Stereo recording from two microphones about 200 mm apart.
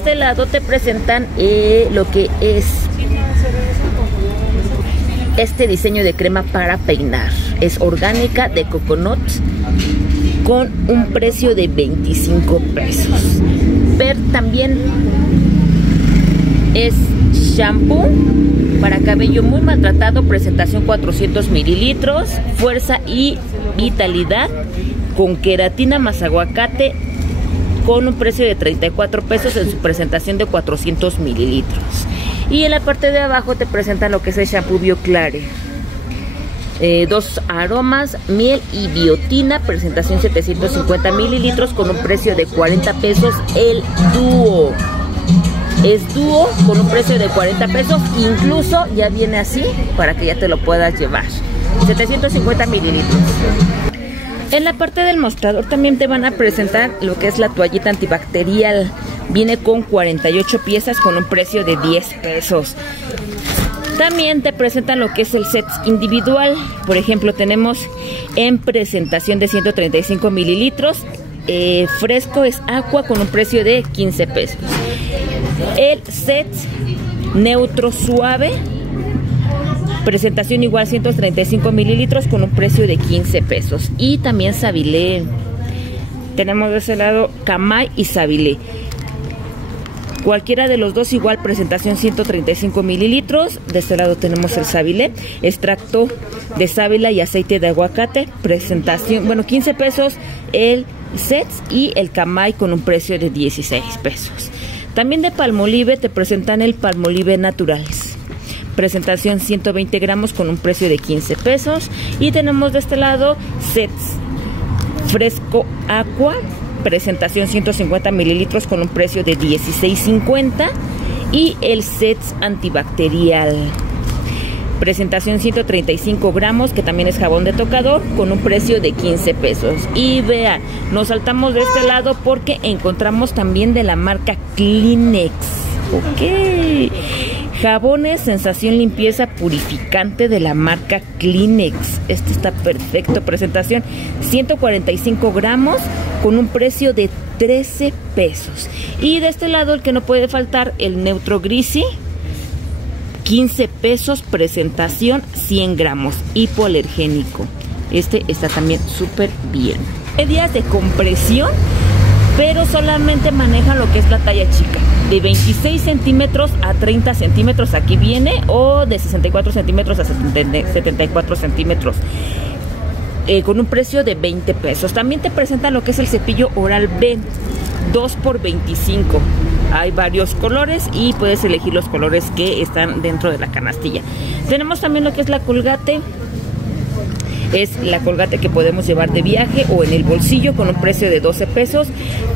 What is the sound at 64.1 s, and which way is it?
Speech, 30° right (ahead or behind).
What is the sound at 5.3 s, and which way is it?
Speech, 15° right (ahead or behind).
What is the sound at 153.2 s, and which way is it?
Speech, 35° right (ahead or behind).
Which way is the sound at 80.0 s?
35° right (ahead or behind).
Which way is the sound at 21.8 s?
30° right (ahead or behind).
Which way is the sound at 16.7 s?
20° right (ahead or behind).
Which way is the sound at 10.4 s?
40° right (ahead or behind).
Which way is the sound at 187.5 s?
35° right (ahead or behind).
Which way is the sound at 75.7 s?
35° right (ahead or behind).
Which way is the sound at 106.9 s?
35° right (ahead or behind).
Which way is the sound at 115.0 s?
35° right (ahead or behind).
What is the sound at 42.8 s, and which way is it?
Speech, 25° right (ahead or behind).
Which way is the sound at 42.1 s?
15° right (ahead or behind).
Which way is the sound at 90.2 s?
40° right (ahead or behind).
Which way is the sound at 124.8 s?
35° right (ahead or behind).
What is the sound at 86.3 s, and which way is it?
Speech, 30° right (ahead or behind).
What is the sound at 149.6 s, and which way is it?
Speech, 35° right (ahead or behind).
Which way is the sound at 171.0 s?
35° right (ahead or behind).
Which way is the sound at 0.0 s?
25° right (ahead or behind).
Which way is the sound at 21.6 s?
Centre (ahead or behind).